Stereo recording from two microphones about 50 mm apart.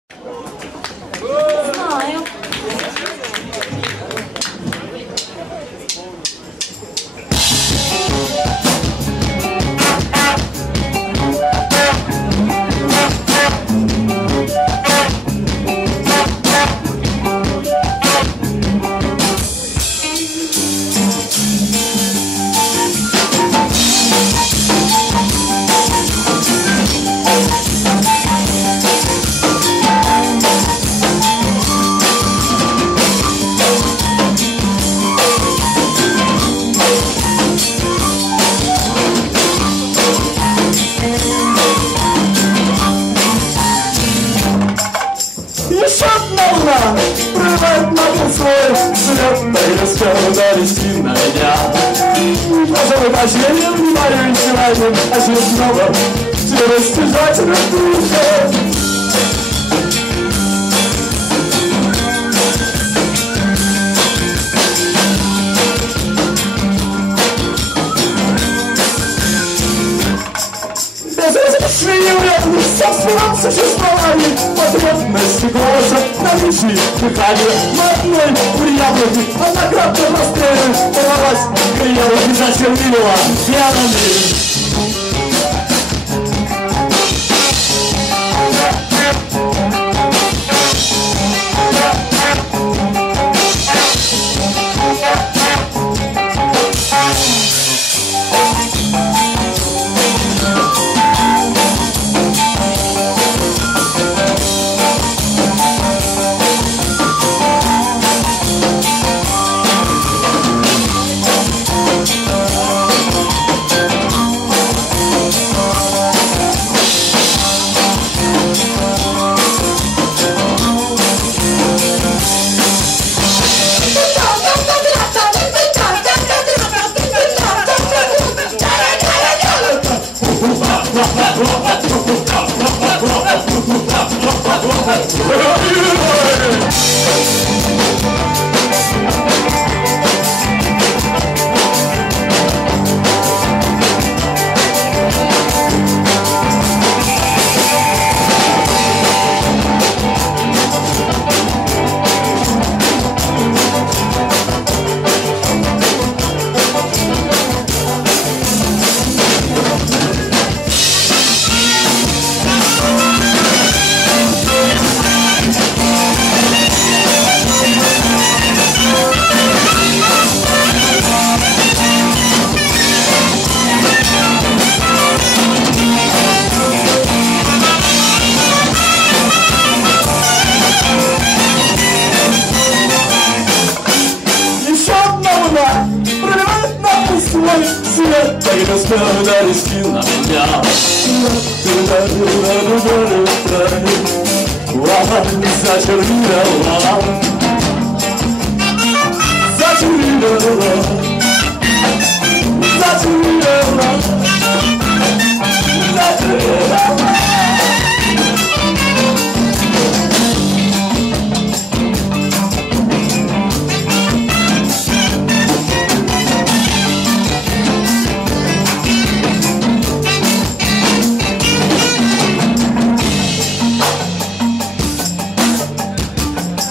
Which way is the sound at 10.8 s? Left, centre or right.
Centre.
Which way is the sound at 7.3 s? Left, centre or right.
Centre.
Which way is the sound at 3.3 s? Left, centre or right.
Left.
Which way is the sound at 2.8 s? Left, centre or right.
Left.